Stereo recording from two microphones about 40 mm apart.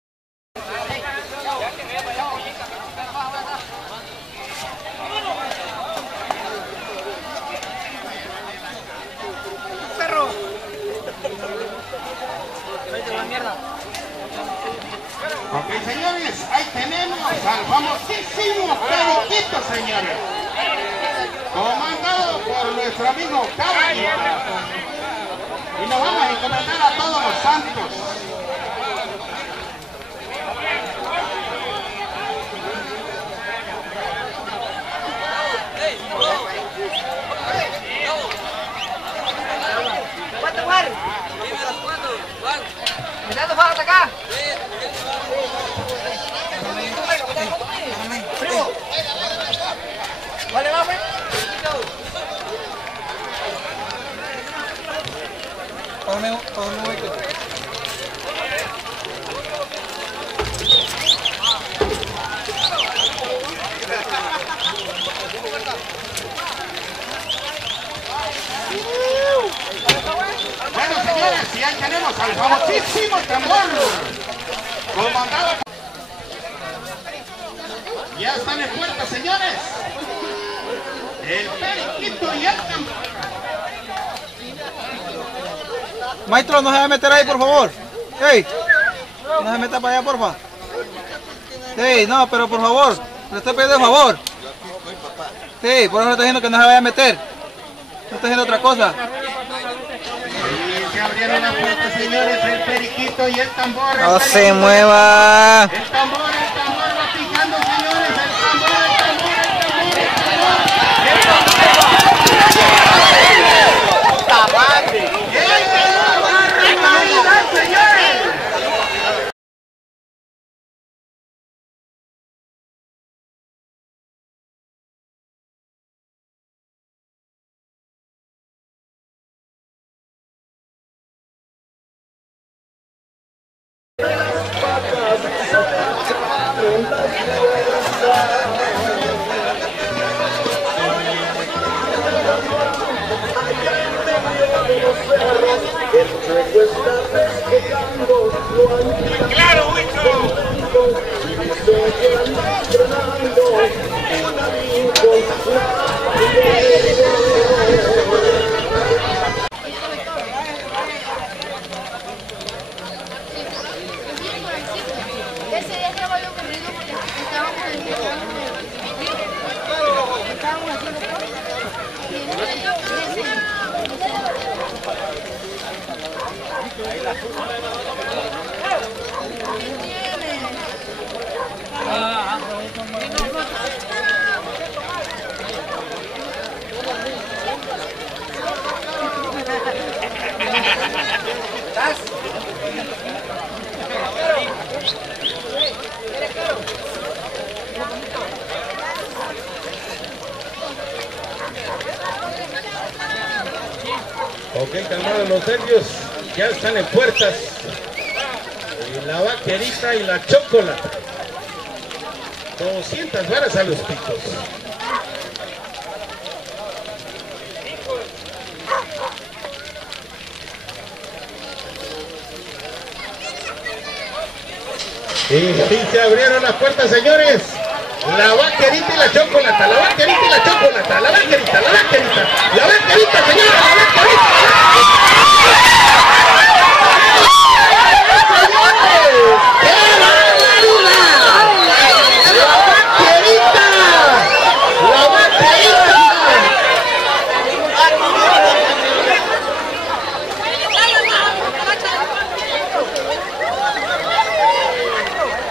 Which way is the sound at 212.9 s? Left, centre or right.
Centre.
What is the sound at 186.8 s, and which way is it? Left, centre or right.
Run, centre.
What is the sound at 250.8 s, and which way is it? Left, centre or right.
Chatter, centre.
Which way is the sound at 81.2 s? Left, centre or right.
Centre.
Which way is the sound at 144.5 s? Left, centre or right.
Centre.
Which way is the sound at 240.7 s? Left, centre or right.
Centre.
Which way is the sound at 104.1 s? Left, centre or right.
Centre.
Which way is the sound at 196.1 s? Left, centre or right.
Centre.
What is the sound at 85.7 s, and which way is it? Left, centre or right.
Speech, centre.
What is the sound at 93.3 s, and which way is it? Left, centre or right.
A man's voice, centre.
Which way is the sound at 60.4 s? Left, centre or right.
Centre.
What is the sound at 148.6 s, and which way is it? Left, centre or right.
Speech, centre.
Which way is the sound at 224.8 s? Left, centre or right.
Centre.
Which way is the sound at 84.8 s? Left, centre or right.
Centre.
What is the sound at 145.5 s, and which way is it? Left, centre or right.
Speech, centre.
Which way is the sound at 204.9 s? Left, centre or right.
Centre.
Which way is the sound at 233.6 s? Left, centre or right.
Centre.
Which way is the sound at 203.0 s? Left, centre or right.
Centre.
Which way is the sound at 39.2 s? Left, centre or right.
Centre.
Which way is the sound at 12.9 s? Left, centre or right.
Centre.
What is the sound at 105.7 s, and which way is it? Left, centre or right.
Run, centre.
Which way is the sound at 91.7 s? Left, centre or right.
Centre.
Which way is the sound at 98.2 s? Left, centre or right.
Centre.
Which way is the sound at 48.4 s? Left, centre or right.
Centre.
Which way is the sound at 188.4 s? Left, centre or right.
Centre.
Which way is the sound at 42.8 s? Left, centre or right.
Centre.